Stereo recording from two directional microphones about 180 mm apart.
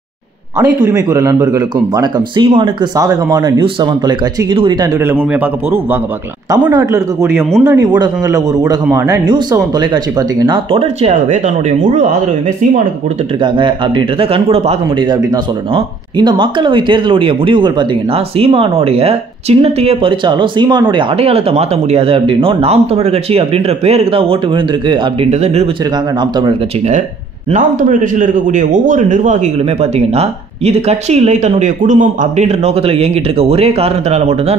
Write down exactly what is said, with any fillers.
அனைத்து உரிமை குரல் நண்பர்களுக்கும் வணக்கம். சீமானுக்கு சாதகமான நியூஸ் செவன் தொலைக்காட்சி இது குறித்து இந்த வீடியோல முழுமையா பார்க்க போறோம். வாங்க பார்க்கலாம். தமிழ்நாட்டில் இருக்கக்கூடிய முன்னணி ஊடகங்கள்ல ஒரு ஊடகமான நியூஸ் செவன் தொலைக்காட்சி பாத்தீங்கன்னா தொடர்ச்சியாகவே தன்னுடைய முழு ஆதரவுமே சீமானுக்கு கொடுத்துட்டு இருக்காங்க அப்படின்றத கண்கூட பார்க்க முடியுது அப்படின்னு தான் சொல்லணும். இந்த மக்களவை தேர்தலுடைய முடிவுகள் பாத்தீங்கன்னா சீமானுடைய சின்னத்தையே பறிச்சாலும் சீமானுடைய அடையாளத்தை மாற்ற முடியாது அப்படின்னும் நாம் தமிழர் கட்சி அப்படின்ற பேருக்கு தான் ஓட்டு விழுந்திருக்கு அப்படின்றத நிரூபிச்சிருக்காங்க நாம் தமிழர் கட்சியினர். நாம் தமிழர் கட்சியில் இருக்கக்கூடிய ஒவ்வொரு நிர்வாகிகளுமே பார்த்தீங்கன்னா இது கட்சி இல்லை தன்னுடைய குடும்பம் அப்படின்ற நோக்கத்தில் இயங்கிட்டு இருக்க ஒரே காரணத்தினால மட்டும்தான்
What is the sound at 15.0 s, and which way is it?
Speech, 25° right (ahead or behind).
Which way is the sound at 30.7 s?
35° right (ahead or behind).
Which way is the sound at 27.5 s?
45° right (ahead or behind).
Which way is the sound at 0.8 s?
20° right (ahead or behind).